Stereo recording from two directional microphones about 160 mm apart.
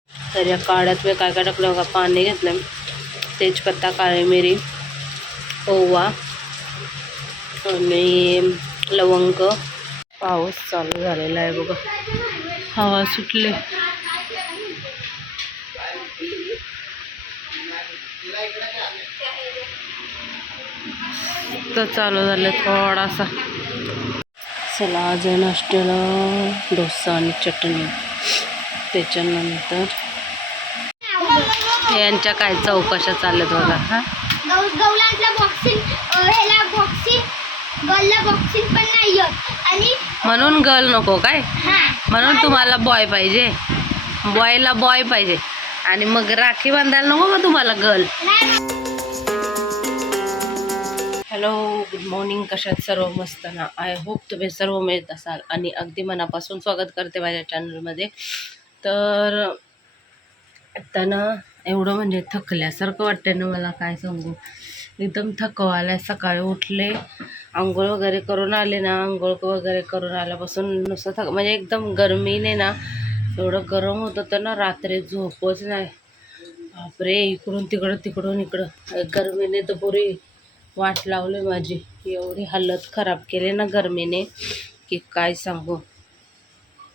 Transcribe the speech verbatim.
तर या काढ्यात मी काय काय टाकलं बघा. पाणी घेतलं, तेजपत्ता, काळी मिरी, ओवा आणि लवंग. पाऊस चालू झालेला आहे बघा, हवा सुटले. तर चालू झालं थोडासा. चला आज नाश्त्याला डोसा आणि चटणी. त्याच्यानंतर यांच्या काय चौकशा चालल्यात बघा. हा म्हणून गर्ल नको काय, म्हणून तुम्हाला बॉय पाहिजे, बॉयला बॉय पाहिजे. आणि मग राखी बांधायला नको का तुम्हाला गर्ल. Hello, good morning. कशात सर्व मस्त ना. आय होप तुम्ही सर्व मिळत असाल आणि अगदी मनापासून स्वागत करते माझ्या चॅनलमध्ये. तर आता ना एवढं म्हणजे थकल्यासारखं वाटतं ना मला, काय सांगू. एकदम थकवा आला. सकाळी उठले, आंघोळ वगैरे करून आले ना, आंघोळ वगैरे करून आल्यापासून नुसतं थक म्हणजे एकदम गरमीने ना एवढं गरम होतं तर ना रात्री झोपच नाही. बापरे, इकडून तिकडं तिकडून इकडं गरमीने तर पुरी वाट लावली माझी. एवढी हालत खराब केली ना गरमीने की काय सांगू.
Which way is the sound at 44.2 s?
10° right (ahead or behind).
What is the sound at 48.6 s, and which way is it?
Music, centre (ahead or behind).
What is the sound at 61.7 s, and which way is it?
Speech, 5° right (ahead or behind).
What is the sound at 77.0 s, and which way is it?
Speech, 5° right (ahead or behind).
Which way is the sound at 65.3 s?
20° right (ahead or behind).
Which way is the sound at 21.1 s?
10° right (ahead or behind).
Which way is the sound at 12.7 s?
5° right (ahead or behind).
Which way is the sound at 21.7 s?
15° right (ahead or behind).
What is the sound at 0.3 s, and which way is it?
Speech, centre (ahead or behind).